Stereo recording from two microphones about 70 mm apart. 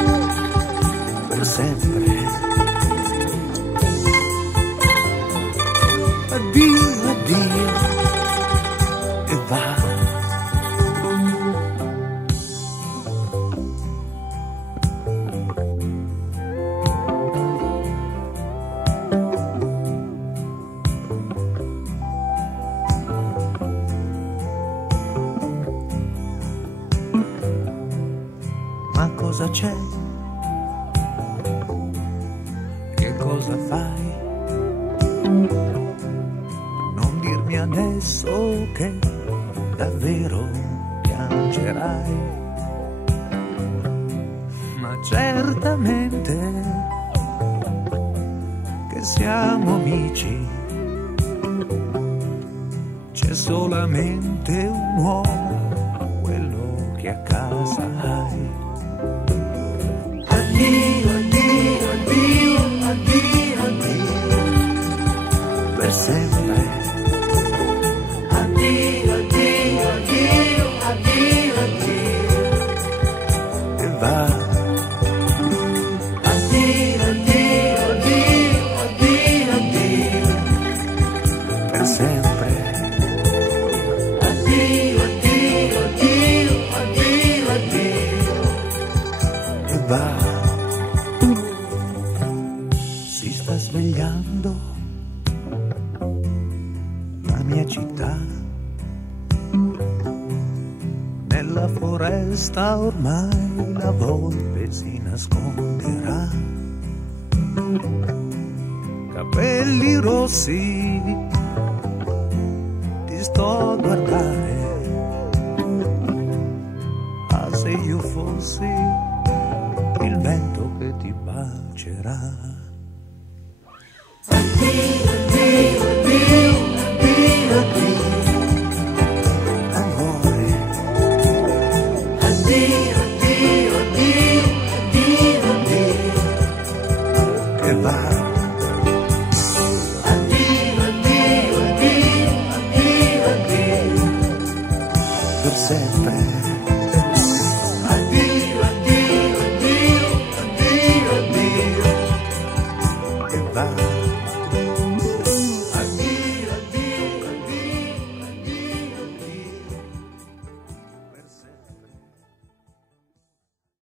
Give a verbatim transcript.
per sempre. Addio, addio, e va. Ma cosa c'è? Che cosa fai? Non dirmi adesso che davvero piangerai, ma certamente che siamo amici. C'è solamente un uomo, quello che a casa hai. Addio, addio, addio, addio, addio, per sempre. Addio, addio, addio, addio, addio, e va. Addio, addio, addio, addio, addio, per sempre. Addio, addio, addio, addio, addio, e va. Si sta svegliando la mia città, nella foresta ormai la volpe si nasconderà. Capelli rossi ti sto a guardare, ah se io fossi il vento che ti bacerà. Addio, addio, addio, addio, addio, amore. Addio, addio, addio, addio, addio, che va. Addio, addio, addio, addio, addio, per sempre. Addio, addio, addio, addio, addio, che va.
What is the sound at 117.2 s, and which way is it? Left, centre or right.
Music, left.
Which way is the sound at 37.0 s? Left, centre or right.
Left.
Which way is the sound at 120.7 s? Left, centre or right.
Left.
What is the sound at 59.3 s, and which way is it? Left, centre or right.
Music, left.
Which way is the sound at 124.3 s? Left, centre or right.
Left.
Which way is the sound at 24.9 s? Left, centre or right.
Left.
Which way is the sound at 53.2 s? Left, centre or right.
Left.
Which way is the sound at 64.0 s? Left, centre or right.
Left.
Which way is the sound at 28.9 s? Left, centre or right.
Left.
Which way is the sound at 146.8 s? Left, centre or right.
Left.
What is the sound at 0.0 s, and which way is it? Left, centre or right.
Music, left.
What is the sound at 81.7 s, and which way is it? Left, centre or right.
Music, left.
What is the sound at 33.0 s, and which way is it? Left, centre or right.
Music, left.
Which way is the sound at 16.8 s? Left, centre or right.
Left.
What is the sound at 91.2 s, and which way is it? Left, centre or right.
Music, left.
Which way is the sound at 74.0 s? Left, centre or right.
Left.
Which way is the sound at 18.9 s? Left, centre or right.
Left.